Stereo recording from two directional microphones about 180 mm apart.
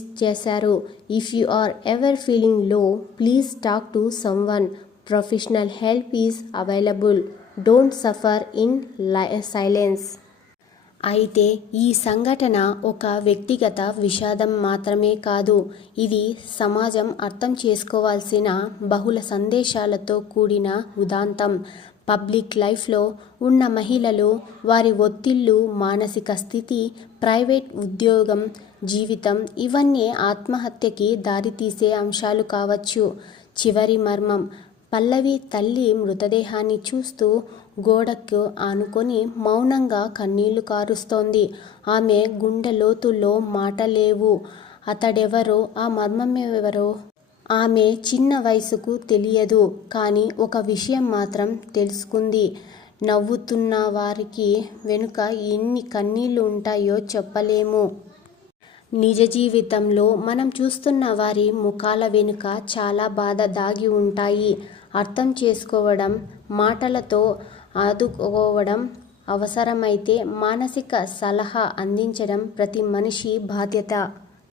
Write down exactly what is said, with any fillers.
చేశారు. If you are ever feeling లో, please talk to someone. Professional help is available. Don't suffer in silence. అయితే ఈ సంఘటన ఒక వ్యక్తిగత విషాదం మాత్రమే కాదు, ఇది సమాజం అర్థం చేసుకోవాల్సిన బహుళ సందేశాలతో కూడిన ఉదాంతం. పబ్లిక్ లైఫ్లో ఉన్న మహిళలు, వారి ఒత్తిళ్లు, మానసిక స్థితి, ప్రైవేట్ ఉద్యోగం, జీవితం ఇవన్నీ ఆత్మహత్యకి దారితీసే అంశాలు కావచ్చు. చివరి మర్మం. పల్లవి తల్లి మృతదేహాన్ని చూస్తూ గోడకు ఆనుకొని మౌనంగా కన్నీళ్లు కారుస్తోంది. ఆమె గుండె లోతుల్లో మాట లేవు. అతడెవరో, ఆ మర్మమెవరో ఆమె చిన్న వయసుకు తెలియదు. కానీ ఒక విషయం మాత్రం తెలుసుకుంది. నవ్వుతున్న వారికి వెనుక ఎన్ని కన్నీళ్లు ఉంటాయో చెప్పలేము. నిజ జీవితంలో మనం చూస్తున్న వారి ముఖాల వెనుక చాలా బాధ దాగి ఉంటాయి. అర్థం చేసుకోవడం, మాటలతో ఆదుకోవడం, అవసరమైతే మానసిక సలహా అందించడం ప్రతి మనిషి బాధ్యత.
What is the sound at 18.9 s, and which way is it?
A woman's voice, 25° left (ahead or behind).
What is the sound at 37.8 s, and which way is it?
A woman's voice, 25° left (ahead or behind).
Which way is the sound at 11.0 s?
35° left (ahead or behind).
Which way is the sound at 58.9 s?
35° left (ahead or behind).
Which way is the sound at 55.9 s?
20° left (ahead or behind).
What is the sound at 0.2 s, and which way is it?
A woman's voice, 25° left (ahead or behind).